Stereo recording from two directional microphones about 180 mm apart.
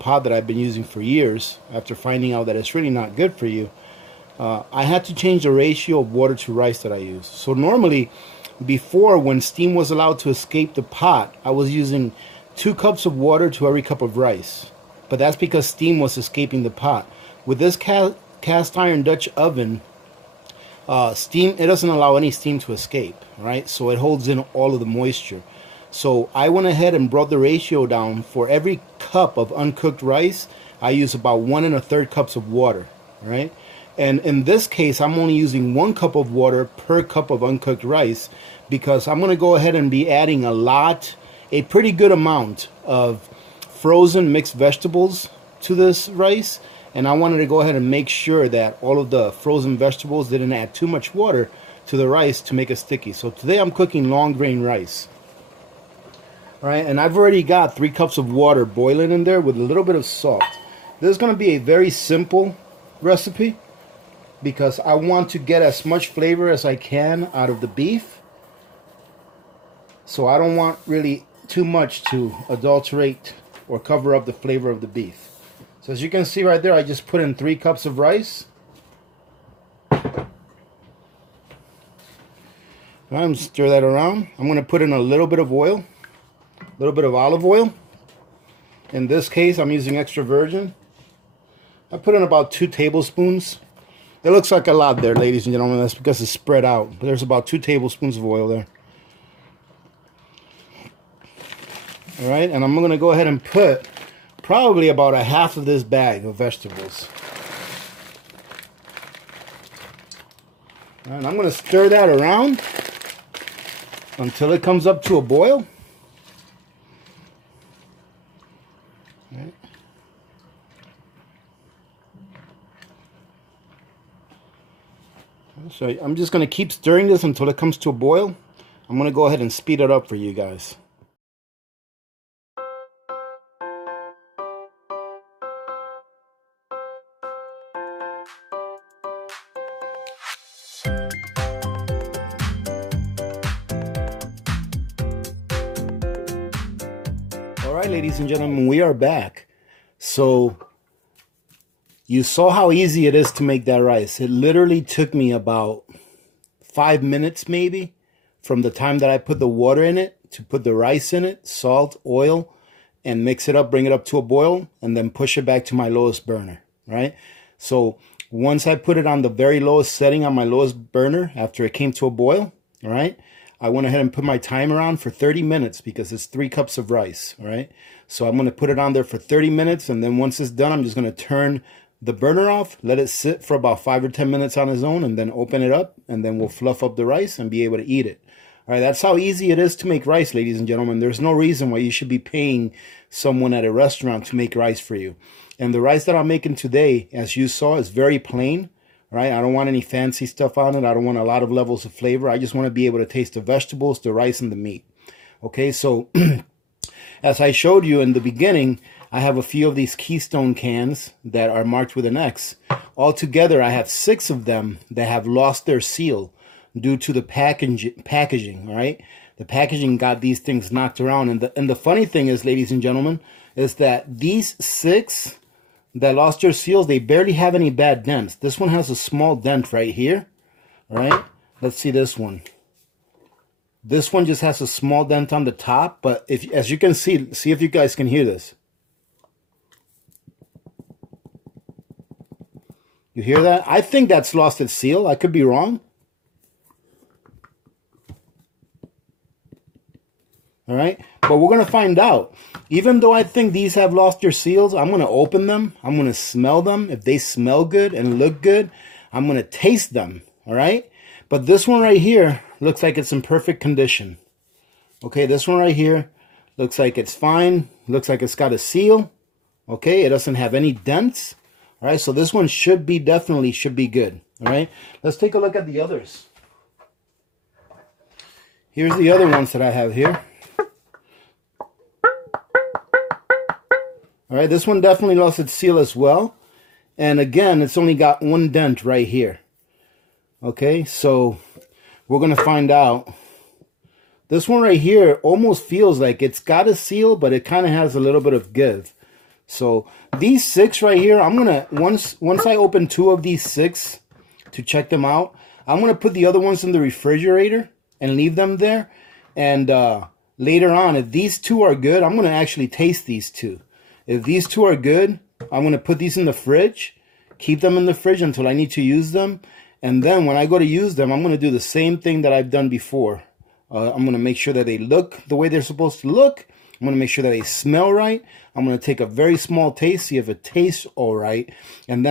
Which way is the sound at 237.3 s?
45° left (ahead or behind).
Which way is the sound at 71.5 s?
55° right (ahead or behind).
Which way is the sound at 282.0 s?
10° right (ahead or behind).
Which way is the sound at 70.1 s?
55° right (ahead or behind).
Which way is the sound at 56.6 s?
30° right (ahead or behind).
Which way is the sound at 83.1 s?
45° right (ahead or behind).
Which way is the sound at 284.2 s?
45° left (ahead or behind).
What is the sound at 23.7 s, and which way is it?
Speech, 35° right (ahead or behind).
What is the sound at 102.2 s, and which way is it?
Speech, 45° right (ahead or behind).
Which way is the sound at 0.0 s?
35° right (ahead or behind).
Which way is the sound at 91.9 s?
50° right (ahead or behind).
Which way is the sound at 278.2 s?
50° left (ahead or behind).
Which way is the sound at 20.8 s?
40° right (ahead or behind).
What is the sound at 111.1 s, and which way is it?
Speech, 45° right (ahead or behind).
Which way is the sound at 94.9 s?
35° right (ahead or behind).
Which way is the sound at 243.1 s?
50° left (ahead or behind).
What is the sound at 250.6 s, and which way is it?
Speech, 45° left (ahead or behind).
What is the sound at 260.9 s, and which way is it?
Speech, 45° left (ahead or behind).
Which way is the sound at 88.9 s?
50° right (ahead or behind).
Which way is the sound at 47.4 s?
35° right (ahead or behind).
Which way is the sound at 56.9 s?
50° right (ahead or behind).